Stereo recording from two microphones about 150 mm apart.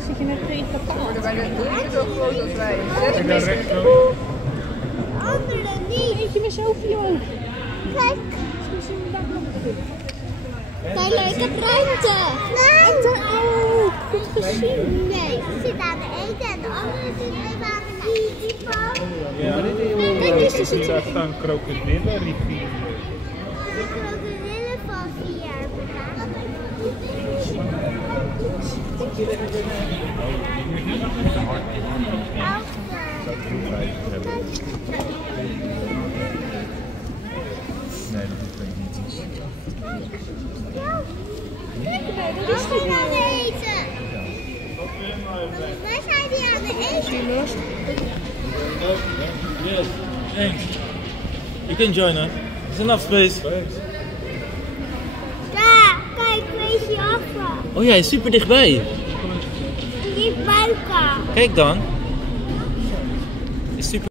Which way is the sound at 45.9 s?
70° left (ahead or behind).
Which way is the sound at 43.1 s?
60° left (ahead or behind).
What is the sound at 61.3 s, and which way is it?
Speech, 55° left (ahead or behind).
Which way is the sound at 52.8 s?
45° left (ahead or behind).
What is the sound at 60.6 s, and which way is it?
Speech, 35° left (ahead or behind).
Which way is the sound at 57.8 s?
45° left (ahead or behind).